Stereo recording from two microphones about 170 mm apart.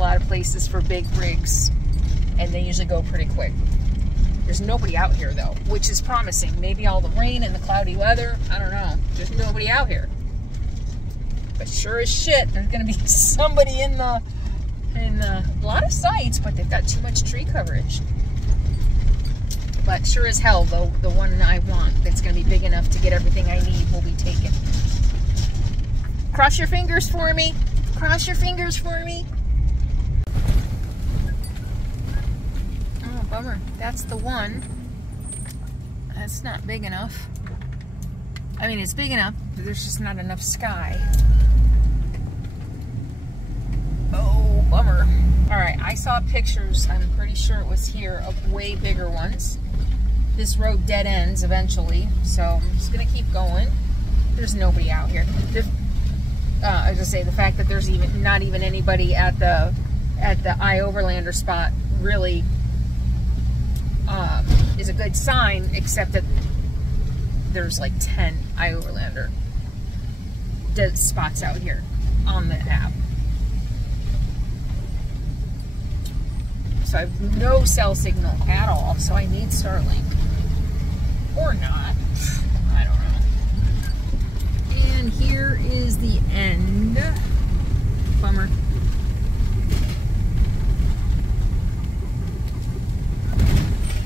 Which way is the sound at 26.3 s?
15° right (ahead or behind).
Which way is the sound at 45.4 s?
15° right (ahead or behind).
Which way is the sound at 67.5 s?
15° right (ahead or behind).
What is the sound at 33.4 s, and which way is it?
Speech, 20° right (ahead or behind).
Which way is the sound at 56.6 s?
25° right (ahead or behind).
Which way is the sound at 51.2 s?
25° right (ahead or behind).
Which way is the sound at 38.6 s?
15° right (ahead or behind).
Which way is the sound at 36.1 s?
15° right (ahead or behind).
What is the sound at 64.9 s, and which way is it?
Speech, 20° right (ahead or behind).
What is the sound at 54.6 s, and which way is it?
Speech, 20° right (ahead or behind).